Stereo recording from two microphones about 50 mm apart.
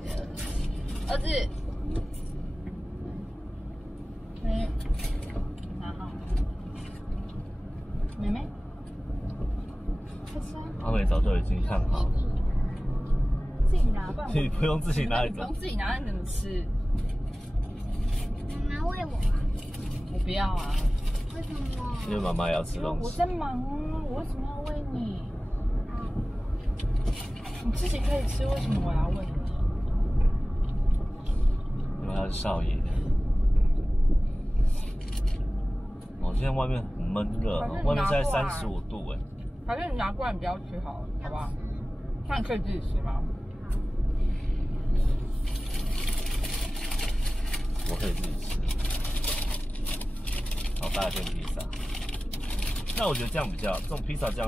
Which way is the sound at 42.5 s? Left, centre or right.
Right.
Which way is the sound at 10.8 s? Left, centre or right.
Centre.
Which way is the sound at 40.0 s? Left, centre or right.
Centre.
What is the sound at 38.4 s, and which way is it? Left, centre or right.
Speech, centre.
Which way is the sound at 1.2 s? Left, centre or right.
Centre.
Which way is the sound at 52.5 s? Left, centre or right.
Centre.